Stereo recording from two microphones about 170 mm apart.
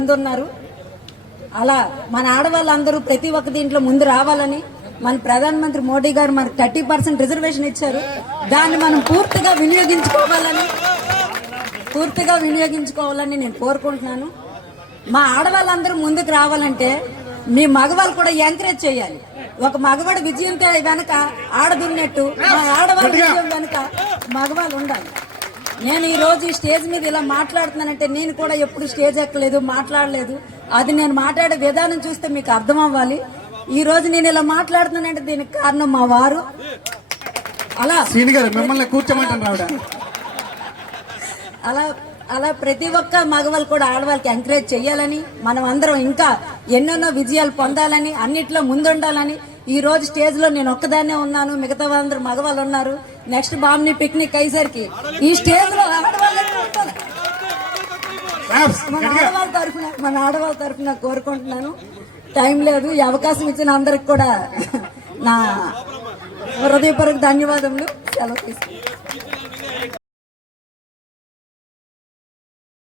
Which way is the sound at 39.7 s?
45° left (ahead or behind).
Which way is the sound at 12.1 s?
25° left (ahead or behind).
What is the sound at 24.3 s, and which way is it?
Speech, 65° left (ahead or behind).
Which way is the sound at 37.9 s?
25° left (ahead or behind).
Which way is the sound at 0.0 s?
30° left (ahead or behind).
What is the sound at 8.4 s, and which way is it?
A man's voice, 25° left (ahead or behind).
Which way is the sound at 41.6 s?
25° left (ahead or behind).